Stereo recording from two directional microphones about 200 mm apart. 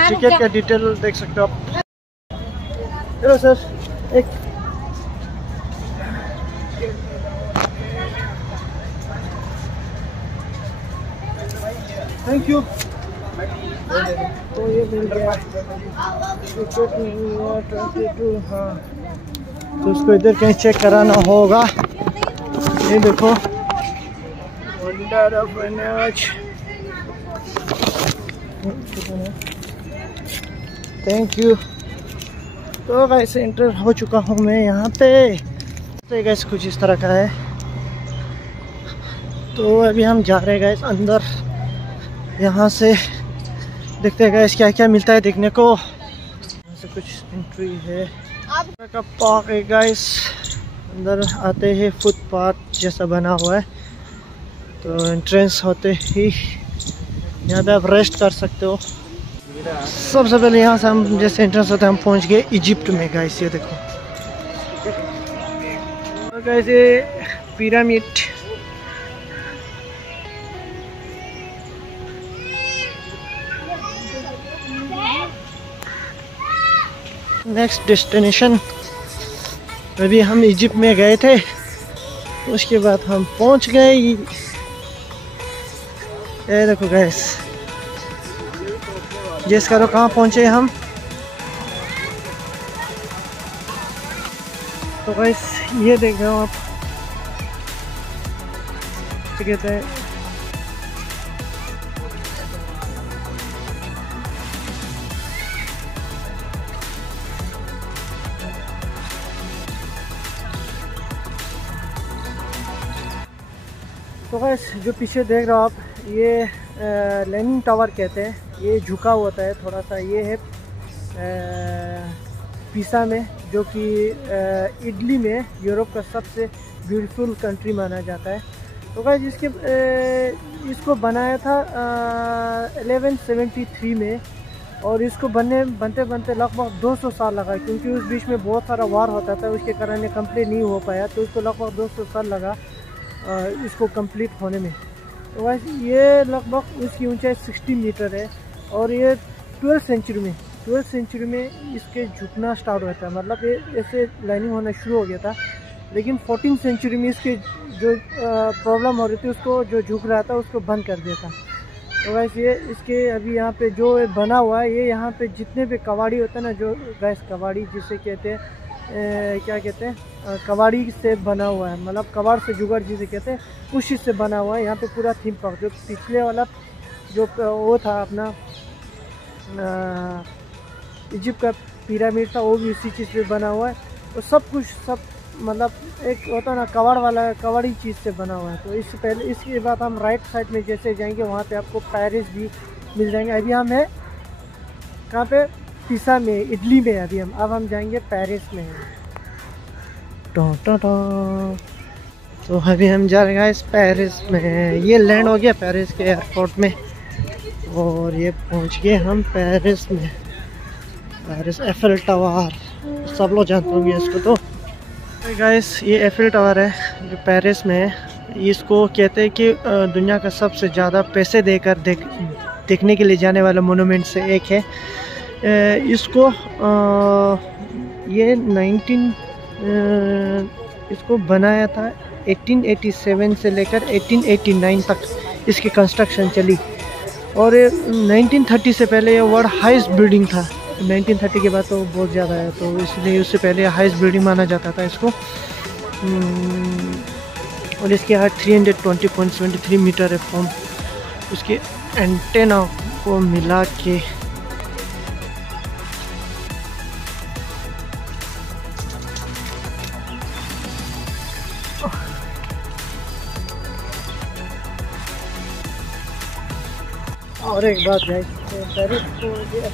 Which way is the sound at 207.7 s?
10° left (ahead or behind).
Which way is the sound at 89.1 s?
Centre (ahead or behind).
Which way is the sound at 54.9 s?
5° left (ahead or behind).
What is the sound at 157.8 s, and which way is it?
Speech, 5° left (ahead or behind).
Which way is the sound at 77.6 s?
5° left (ahead or behind).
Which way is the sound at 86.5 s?
Centre (ahead or behind).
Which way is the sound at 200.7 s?
30° left (ahead or behind).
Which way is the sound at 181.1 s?
10° left (ahead or behind).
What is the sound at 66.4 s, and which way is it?
Speech, 5° right (ahead or behind).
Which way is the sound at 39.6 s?
15° left (ahead or behind).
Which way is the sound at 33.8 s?
10° left (ahead or behind).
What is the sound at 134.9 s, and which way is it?
Speech, 10° left (ahead or behind).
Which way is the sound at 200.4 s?
50° left (ahead or behind).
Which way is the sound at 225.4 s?
Centre (ahead or behind).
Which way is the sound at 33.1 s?
30° left (ahead or behind).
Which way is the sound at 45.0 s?
5° left (ahead or behind).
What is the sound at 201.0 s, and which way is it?
Speech, 10° left (ahead or behind).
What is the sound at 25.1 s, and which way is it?
Speech, centre (ahead or behind).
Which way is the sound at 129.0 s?
15° left (ahead or behind).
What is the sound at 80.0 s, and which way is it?
Speech, 5° left (ahead or behind).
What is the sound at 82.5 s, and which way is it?
Speech, 5° left (ahead or behind).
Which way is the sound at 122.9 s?
10° left (ahead or behind).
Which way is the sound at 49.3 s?
Centre (ahead or behind).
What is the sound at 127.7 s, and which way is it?
Speech, centre (ahead or behind).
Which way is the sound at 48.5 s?
10° right (ahead or behind).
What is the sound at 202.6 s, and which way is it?
Speech, centre (ahead or behind).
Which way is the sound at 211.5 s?
5° left (ahead or behind).